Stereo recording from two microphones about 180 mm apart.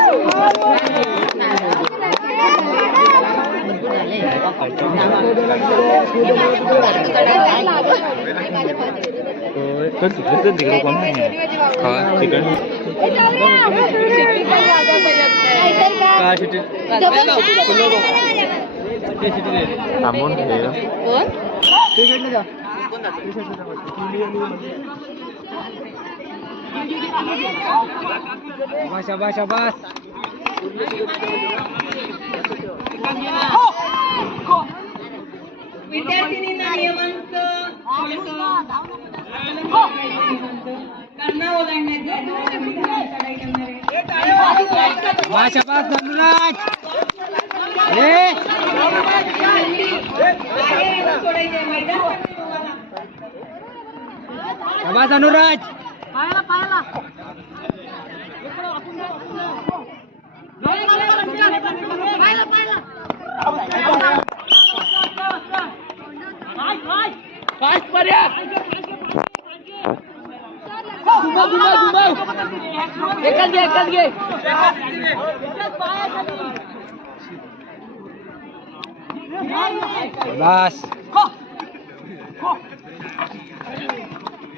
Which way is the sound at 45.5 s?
80° right.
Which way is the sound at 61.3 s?
50° left (ahead or behind).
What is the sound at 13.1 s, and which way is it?
Speech, 45° right (ahead or behind).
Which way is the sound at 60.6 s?
45° left (ahead or behind).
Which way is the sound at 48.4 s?
60° left (ahead or behind).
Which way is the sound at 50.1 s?
60° left (ahead or behind).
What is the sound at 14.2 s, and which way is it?
Speech, 50° right (ahead or behind).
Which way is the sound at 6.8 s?
60° right (ahead or behind).